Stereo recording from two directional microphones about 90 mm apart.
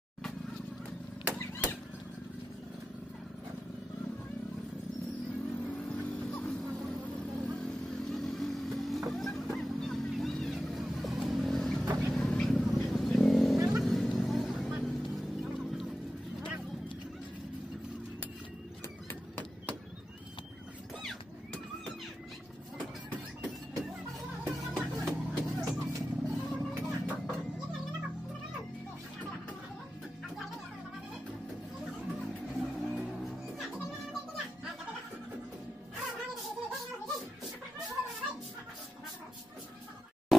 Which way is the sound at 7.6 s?
5° left (ahead or behind).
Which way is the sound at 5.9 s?
15° left (ahead or behind).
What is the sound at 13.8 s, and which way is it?
Vehicle, 5° left (ahead or behind).